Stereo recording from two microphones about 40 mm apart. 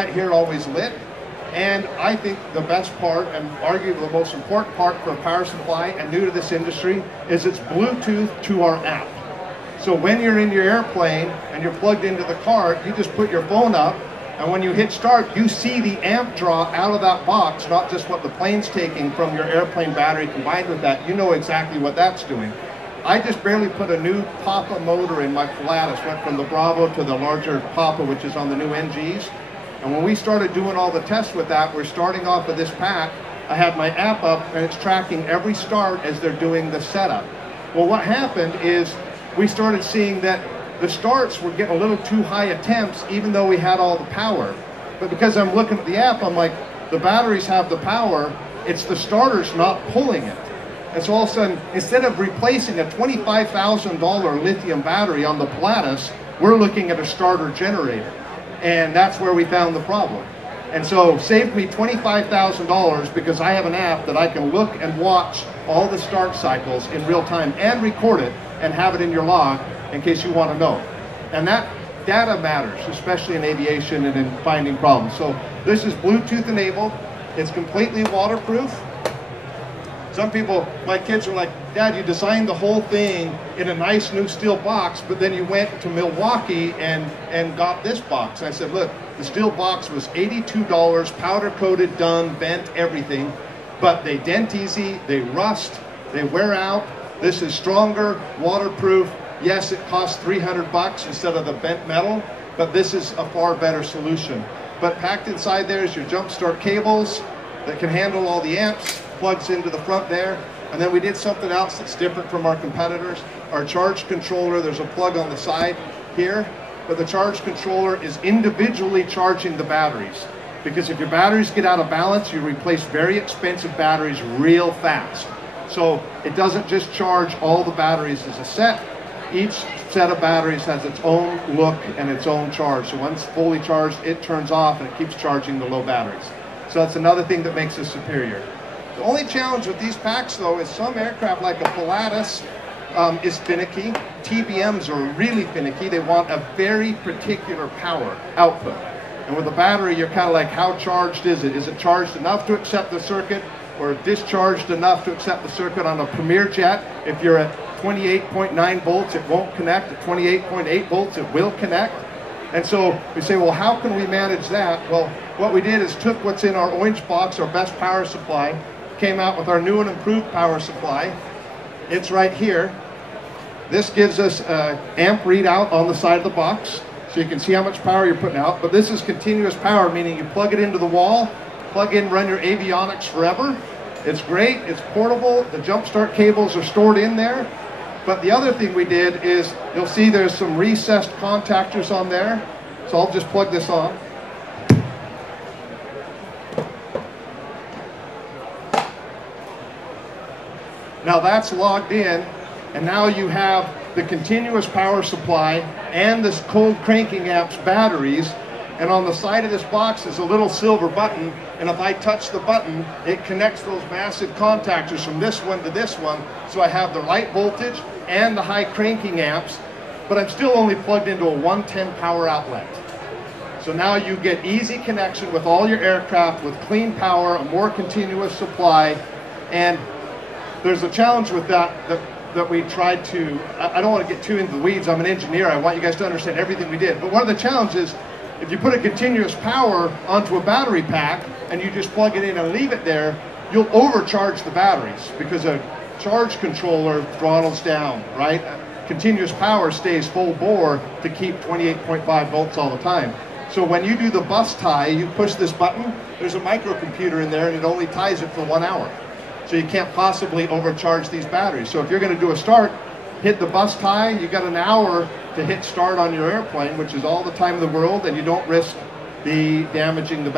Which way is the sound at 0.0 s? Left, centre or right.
Centre.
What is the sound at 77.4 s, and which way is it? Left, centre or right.
A man's voice, right.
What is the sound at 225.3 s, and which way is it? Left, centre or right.
A man's voice, right.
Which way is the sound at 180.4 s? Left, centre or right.
Right.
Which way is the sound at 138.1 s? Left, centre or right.
Centre.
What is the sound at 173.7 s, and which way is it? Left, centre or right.
A man's voice, right.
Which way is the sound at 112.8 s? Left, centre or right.
Centre.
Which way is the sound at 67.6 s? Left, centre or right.
Right.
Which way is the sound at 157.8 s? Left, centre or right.
Right.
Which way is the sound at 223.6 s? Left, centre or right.
Right.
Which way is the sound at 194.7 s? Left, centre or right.
Centre.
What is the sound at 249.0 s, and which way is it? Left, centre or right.
Speech, right.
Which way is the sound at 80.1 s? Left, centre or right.
Centre.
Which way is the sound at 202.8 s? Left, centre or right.
Right.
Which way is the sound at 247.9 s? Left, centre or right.
Right.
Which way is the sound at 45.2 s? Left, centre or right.
Right.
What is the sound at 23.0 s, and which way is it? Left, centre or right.
A man's voice, right.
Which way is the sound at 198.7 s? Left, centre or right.
Centre.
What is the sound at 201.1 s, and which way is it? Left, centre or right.
A man's voice, centre.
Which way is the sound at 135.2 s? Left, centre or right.
Right.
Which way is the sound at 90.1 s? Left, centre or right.
Right.